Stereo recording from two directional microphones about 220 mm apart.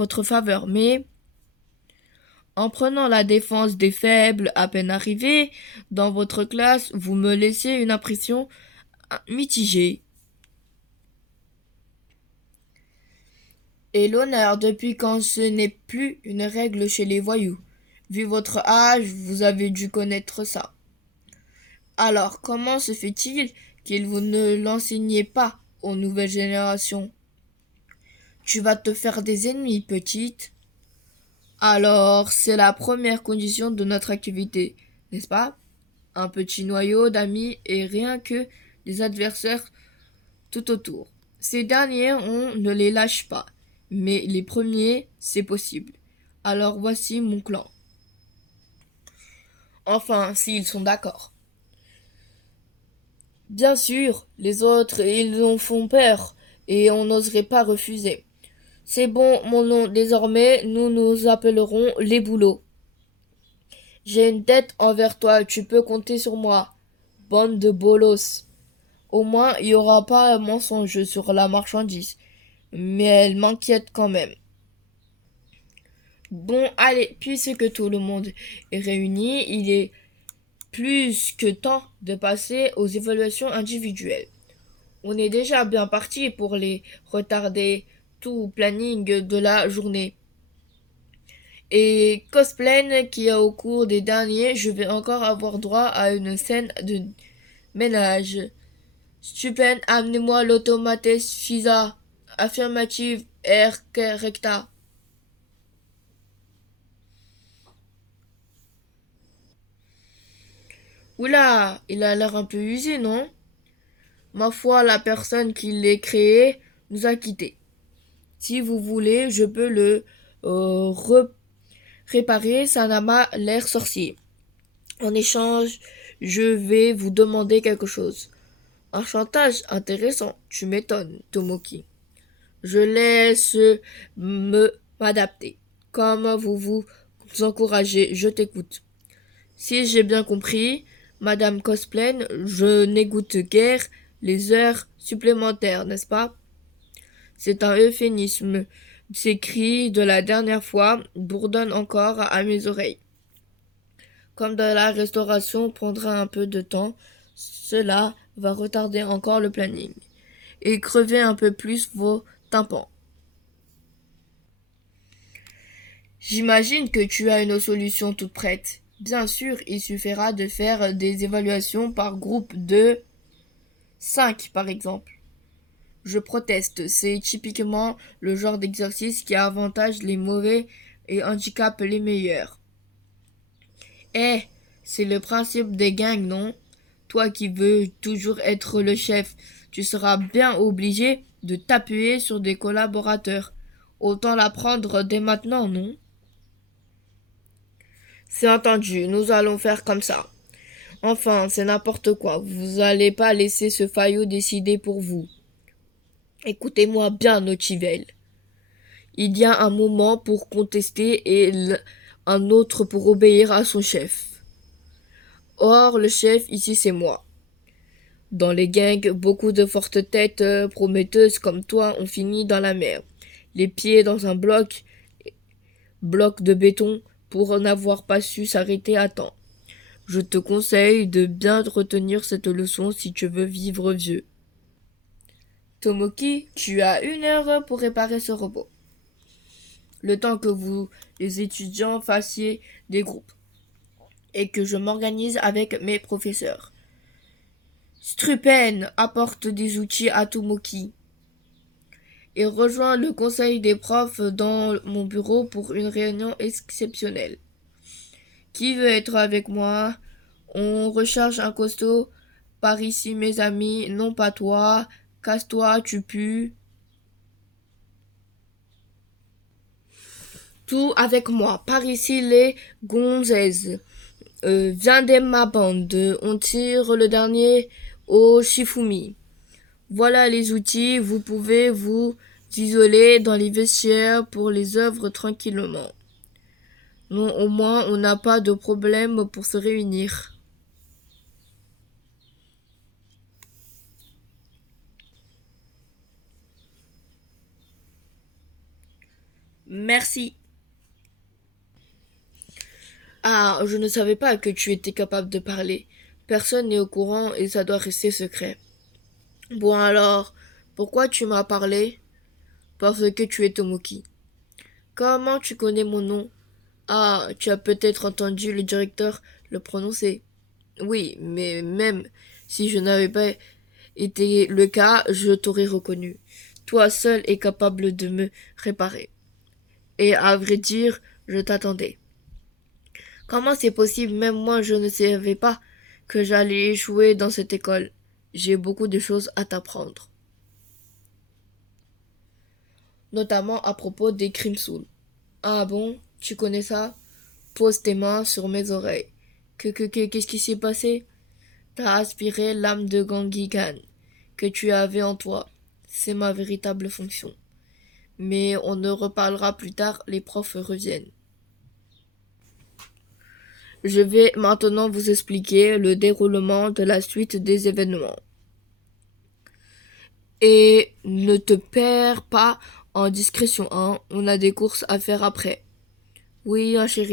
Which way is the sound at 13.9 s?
50° left (ahead or behind).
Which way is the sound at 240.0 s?
50° left (ahead or behind).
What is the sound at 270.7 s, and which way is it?
Speech, 45° left (ahead or behind).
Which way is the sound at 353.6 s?
50° left (ahead or behind).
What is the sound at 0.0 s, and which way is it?
Speech, 50° left (ahead or behind).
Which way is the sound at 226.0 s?
45° left (ahead or behind).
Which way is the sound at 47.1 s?
50° left (ahead or behind).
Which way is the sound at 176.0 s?
45° left (ahead or behind).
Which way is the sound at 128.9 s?
45° left (ahead or behind).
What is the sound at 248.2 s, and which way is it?
Speech, 55° left (ahead or behind).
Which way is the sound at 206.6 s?
45° left (ahead or behind).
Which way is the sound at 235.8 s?
50° left (ahead or behind).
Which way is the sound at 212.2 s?
50° left (ahead or behind).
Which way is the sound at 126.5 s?
50° left (ahead or behind).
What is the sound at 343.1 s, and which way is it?
Speech, 50° left (ahead or behind).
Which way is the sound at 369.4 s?
45° left (ahead or behind).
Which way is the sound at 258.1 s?
50° left (ahead or behind).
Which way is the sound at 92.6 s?
50° left (ahead or behind).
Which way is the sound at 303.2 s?
50° left (ahead or behind).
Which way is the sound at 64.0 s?
50° left (ahead or behind).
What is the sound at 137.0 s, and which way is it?
Speech, 50° left (ahead or behind).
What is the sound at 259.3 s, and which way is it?
Speech, 55° left (ahead or behind).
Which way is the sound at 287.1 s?
50° left (ahead or behind).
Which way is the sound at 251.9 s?
50° left (ahead or behind).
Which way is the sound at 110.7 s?
45° left (ahead or behind).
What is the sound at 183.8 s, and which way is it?
Speech, 50° left (ahead or behind).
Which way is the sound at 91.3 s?
45° left (ahead or behind).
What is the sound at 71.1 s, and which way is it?
Speech, 50° left (ahead or behind).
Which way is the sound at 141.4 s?
50° left (ahead or behind).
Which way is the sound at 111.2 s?
50° left (ahead or behind).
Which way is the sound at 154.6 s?
50° left (ahead or behind).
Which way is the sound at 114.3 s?
45° left (ahead or behind).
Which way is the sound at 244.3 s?
50° left (ahead or behind).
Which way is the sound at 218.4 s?
50° left (ahead or behind).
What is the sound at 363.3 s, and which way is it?
Speech, 50° left (ahead or behind).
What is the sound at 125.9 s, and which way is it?
Speech, centre (ahead or behind).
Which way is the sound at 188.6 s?
50° left (ahead or behind).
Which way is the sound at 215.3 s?
50° left (ahead or behind).